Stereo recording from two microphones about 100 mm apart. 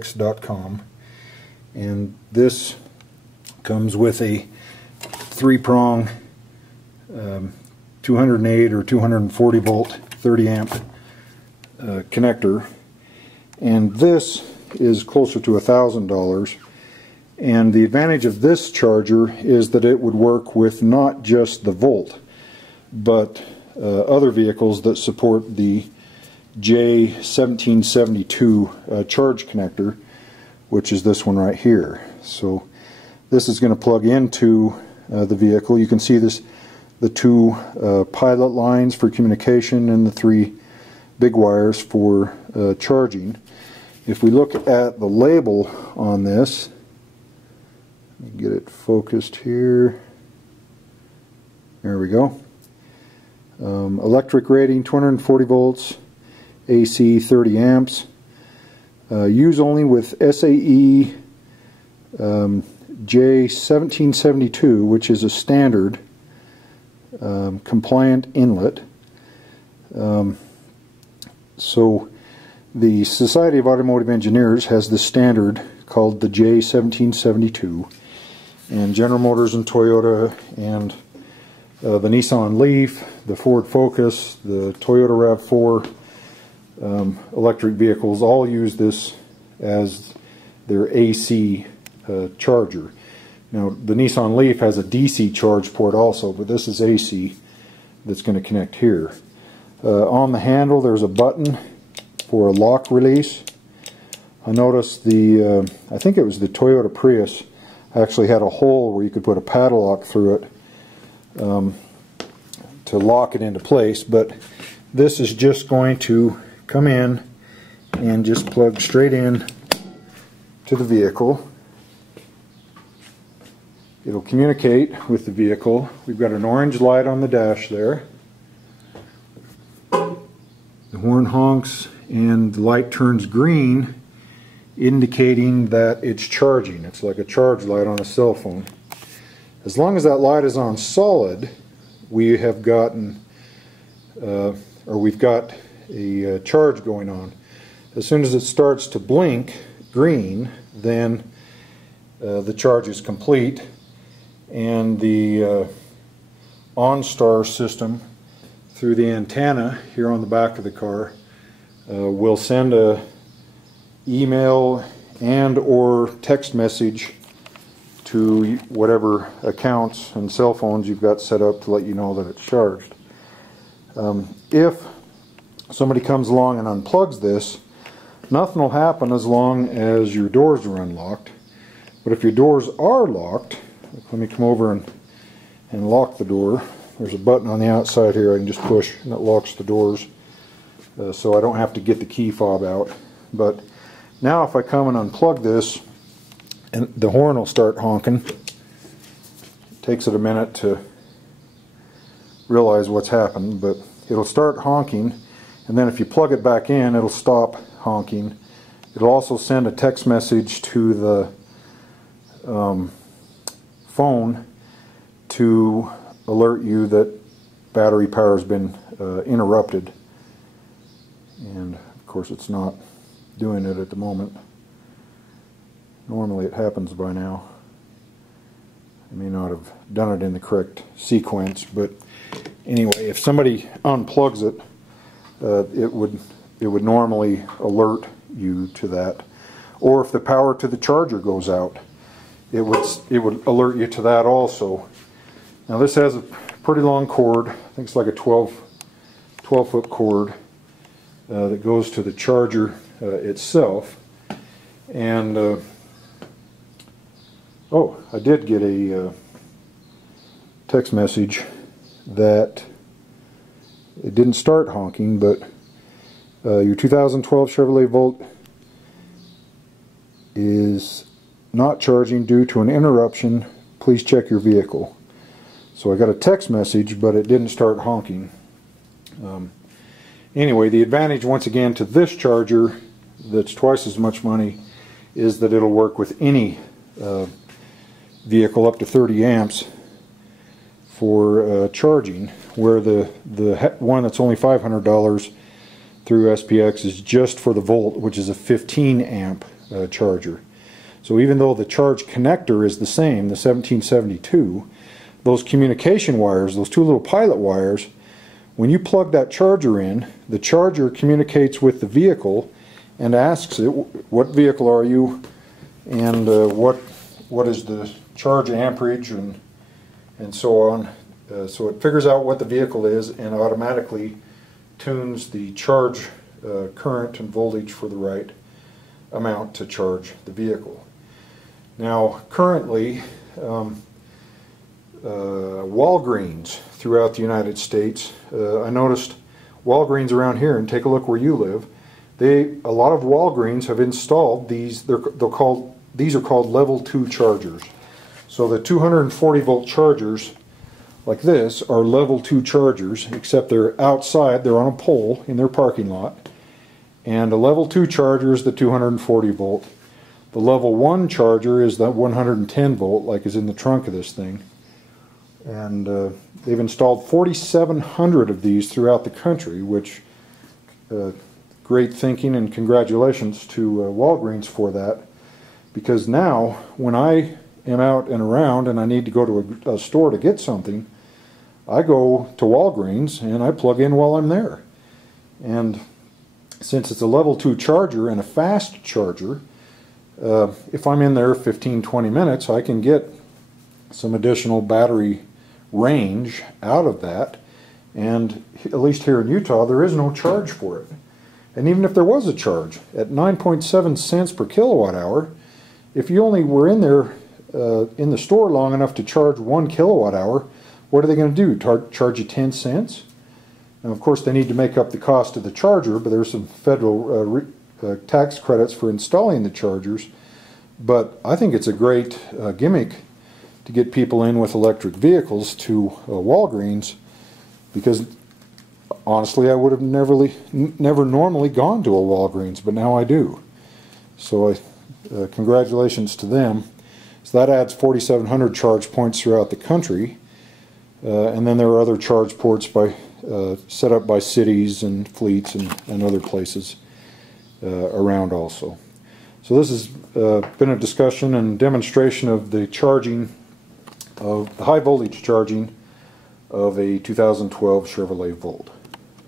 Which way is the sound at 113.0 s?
25° left (ahead or behind).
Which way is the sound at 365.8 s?
15° left (ahead or behind).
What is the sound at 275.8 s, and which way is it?
Speech, 25° left (ahead or behind).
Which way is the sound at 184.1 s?
25° left (ahead or behind).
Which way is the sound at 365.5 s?
Centre (ahead or behind).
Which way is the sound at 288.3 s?
5° left (ahead or behind).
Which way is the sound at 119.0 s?
25° left (ahead or behind).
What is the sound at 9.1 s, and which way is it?
Speech, 15° left (ahead or behind).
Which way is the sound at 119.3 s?
Centre (ahead or behind).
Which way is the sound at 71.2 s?
35° left (ahead or behind).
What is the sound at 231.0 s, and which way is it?
Speech, 20° left (ahead or behind).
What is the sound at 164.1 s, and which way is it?
Speech, 35° right (ahead or behind).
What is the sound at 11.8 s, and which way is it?
Speech, 20° left (ahead or behind).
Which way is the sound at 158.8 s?
10° right (ahead or behind).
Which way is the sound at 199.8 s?
10° left (ahead or behind).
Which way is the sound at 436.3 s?
15° right (ahead or behind).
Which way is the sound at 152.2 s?
5° right (ahead or behind).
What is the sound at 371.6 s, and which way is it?
Speech, centre (ahead or behind).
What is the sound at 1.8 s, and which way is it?
Speech, 35° left (ahead or behind).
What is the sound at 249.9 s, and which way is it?
Speech, 5° left (ahead or behind).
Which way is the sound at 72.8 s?
35° left (ahead or behind).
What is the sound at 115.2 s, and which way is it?
Speech, 10° left (ahead or behind).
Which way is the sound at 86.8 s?
30° left (ahead or behind).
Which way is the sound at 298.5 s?
5° right (ahead or behind).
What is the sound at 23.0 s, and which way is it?
Speech, 45° left (ahead or behind).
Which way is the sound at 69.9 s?
35° left (ahead or behind).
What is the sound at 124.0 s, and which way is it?
Speech, 15° left (ahead or behind).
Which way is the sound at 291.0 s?
5° left (ahead or behind).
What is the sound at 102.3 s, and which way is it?
Speech, 25° left (ahead or behind).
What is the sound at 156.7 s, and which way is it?
Speech, 15° right (ahead or behind).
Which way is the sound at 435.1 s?
20° right (ahead or behind).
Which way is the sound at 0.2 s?
30° left (ahead or behind).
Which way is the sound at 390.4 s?
Centre (ahead or behind).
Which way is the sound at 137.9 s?
10° left (ahead or behind).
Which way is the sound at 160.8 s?
Centre (ahead or behind).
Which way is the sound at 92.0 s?
20° left (ahead or behind).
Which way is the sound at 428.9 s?
15° right (ahead or behind).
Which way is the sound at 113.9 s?
5° left (ahead or behind).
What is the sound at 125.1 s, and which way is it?
Speech, 10° left (ahead or behind).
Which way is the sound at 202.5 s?
15° left (ahead or behind).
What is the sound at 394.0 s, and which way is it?
Speech, 5° left (ahead or behind).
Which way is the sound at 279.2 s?
5° left (ahead or behind).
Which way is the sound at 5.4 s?
25° left (ahead or behind).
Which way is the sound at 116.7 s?
35° left (ahead or behind).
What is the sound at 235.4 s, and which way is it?
Speech, 20° left (ahead or behind).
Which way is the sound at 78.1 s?
45° left (ahead or behind).